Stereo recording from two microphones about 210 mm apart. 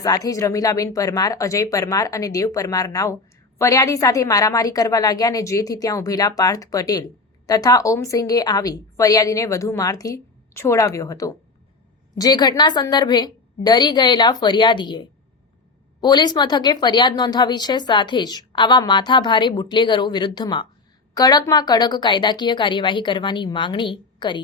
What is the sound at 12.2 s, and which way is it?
A woman's voice, 20° left (ahead or behind).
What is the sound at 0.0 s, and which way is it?
A woman's voice, 15° left (ahead or behind).